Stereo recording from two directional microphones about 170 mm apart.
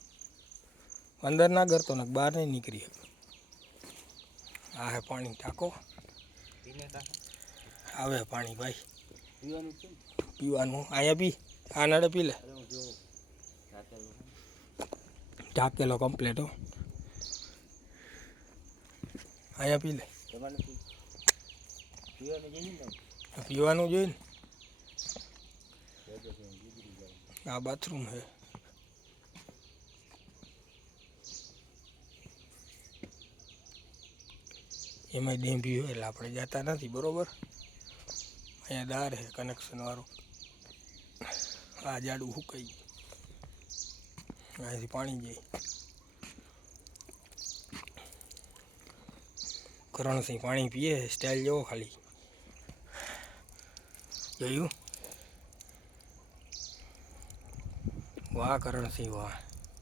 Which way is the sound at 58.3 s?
5° right (ahead or behind).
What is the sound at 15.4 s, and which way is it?
A man's voice, 30° left (ahead or behind).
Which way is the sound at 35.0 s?
30° left (ahead or behind).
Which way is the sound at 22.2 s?
55° right (ahead or behind).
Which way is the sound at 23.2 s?
Centre (ahead or behind).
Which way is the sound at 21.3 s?
15° left (ahead or behind).